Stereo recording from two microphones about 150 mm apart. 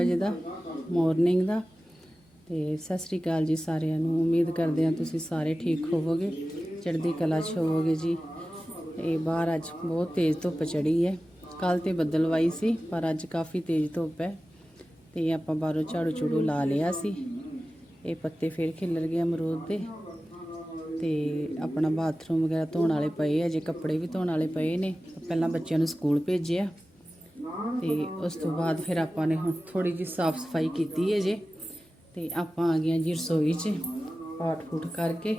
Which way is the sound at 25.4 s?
5° right (ahead or behind).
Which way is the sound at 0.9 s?
5° left (ahead or behind).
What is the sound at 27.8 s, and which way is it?
Speech, 5° left (ahead or behind).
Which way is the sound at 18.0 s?
10° left (ahead or behind).